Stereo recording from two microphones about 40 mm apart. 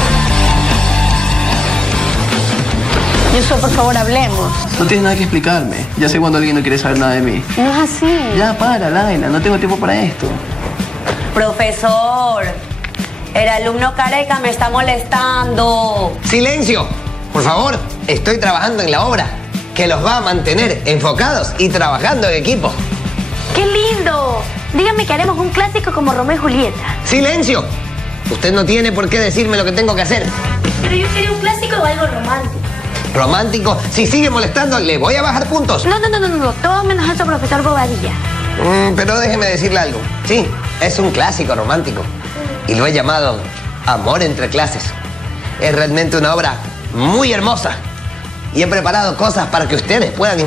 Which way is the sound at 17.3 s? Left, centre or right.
Centre.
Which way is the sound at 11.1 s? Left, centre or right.
Centre.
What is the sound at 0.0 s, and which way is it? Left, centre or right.
Music, left.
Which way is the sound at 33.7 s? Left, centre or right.
Left.